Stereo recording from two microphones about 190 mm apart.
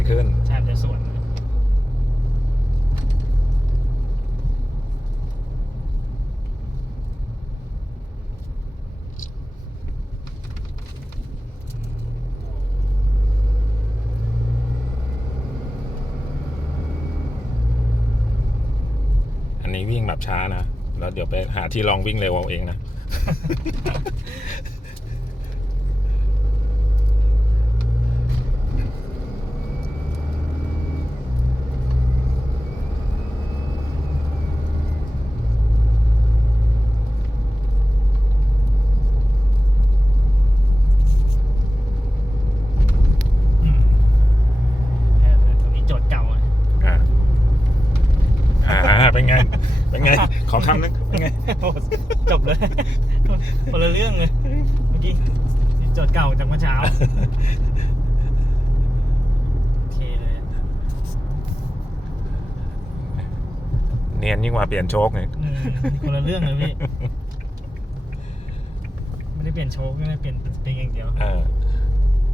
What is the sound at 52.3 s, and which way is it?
Vehicle, 60° right (ahead or behind).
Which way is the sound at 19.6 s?
40° left (ahead or behind).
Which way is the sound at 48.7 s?
25° left (ahead or behind).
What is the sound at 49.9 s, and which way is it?
Vehicle, 45° left (ahead or behind).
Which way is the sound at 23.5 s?
45° left (ahead or behind).